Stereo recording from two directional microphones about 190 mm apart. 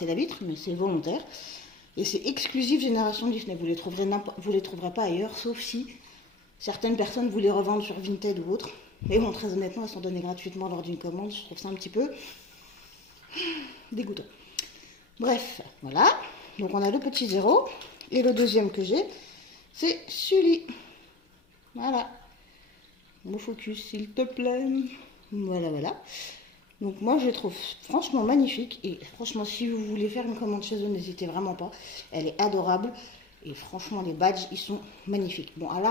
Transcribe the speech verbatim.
C'est la vitre, mais c'est volontaire. Et c'est exclusif Génération Disney. Vous les trouverez vous les trouverez pas ailleurs, sauf si certaines personnes vous les revendent sur Vinted ou autre. Mais bon, très honnêtement, elles sont données gratuitement lors d'une commande. Je trouve ça un petit peu dégoûtant. Bref, voilà. Donc on a le petit zéro. Et le deuxième que j'ai, c'est Sully. Voilà. Mon focus, s'il te plaît. Voilà, voilà. Donc moi je les trouve franchement magnifiques. Et franchement, si vous voulez faire une commande chez eux, n'hésitez vraiment pas. Elle est adorable. Et franchement, les badges, ils sont magnifiques. Bon, alors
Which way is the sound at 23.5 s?
50° left (ahead or behind).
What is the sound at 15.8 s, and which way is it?
Speech, 45° left (ahead or behind).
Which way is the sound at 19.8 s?
45° left (ahead or behind).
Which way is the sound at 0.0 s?
40° left (ahead or behind).